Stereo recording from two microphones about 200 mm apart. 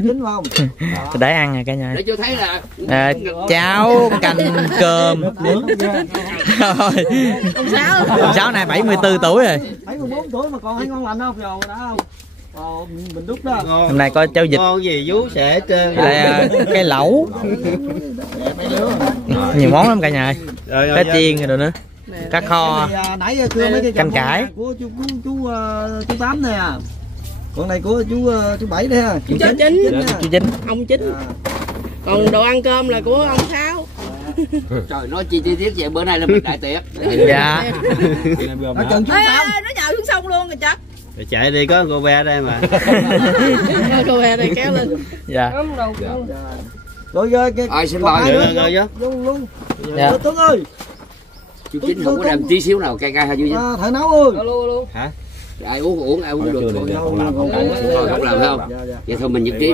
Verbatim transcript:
dính không? Để ăn rồi cả nhà. Để chưa thấy là à, cháo canh cơm. Rồi. Ông Sáu. Ông Sáu này bảy mươi tư tuổi rồi. bảy mươi bốn tuổi mà còn thấy ngon lành không? Rồi đã không? Ờ, mình đúc đó. Ngon. Hôm nay có cháo vịt. Ngon gì vú sẽ trơn. Lại cái lẩu. Nhiều món lắm cả nhà ơi. Rồi, rồi, cá chiên rồi nữa. Cá kho. Nãy cưa mấy cái canh cải của chú chú chú, chú Tám nè. Con này của chú chú Bảy đây ha. Chú Chín. Chín. Chú Chín. Ông Chín. Còn đồ ăn cơm là của ông Sáu. Trời, nói chi chi tiết vậy, bữa nay là mình đại tiệc. Dạ. Nó chừng xuống sông. Nó nhào xuống sông luôn rồi chắc. Rồi chạy đi, có cô bé đây mà. Cô bé đây kéo lên. Dạ. Rồi rồi cái. Ai xin mời nữa rồi chứ. Luôn luôn. Dạ. Tuấn ơi. Chú Chín không có làm tí xíu nào cay cay hả chú Chín? À, thợ nấu ơi. Alo alo. Hả? Ai uống uống ai uống được thôi. Không làm không. Vậy thôi mình nhật ký.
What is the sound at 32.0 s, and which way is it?
Speech, 50° right (ahead or behind).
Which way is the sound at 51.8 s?
15° right (ahead or behind).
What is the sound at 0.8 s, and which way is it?
Speech, 10° left (ahead or behind).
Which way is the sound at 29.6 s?
45° right (ahead or behind).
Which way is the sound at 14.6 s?
65° left (ahead or behind).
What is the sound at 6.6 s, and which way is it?
Speech, centre (ahead or behind).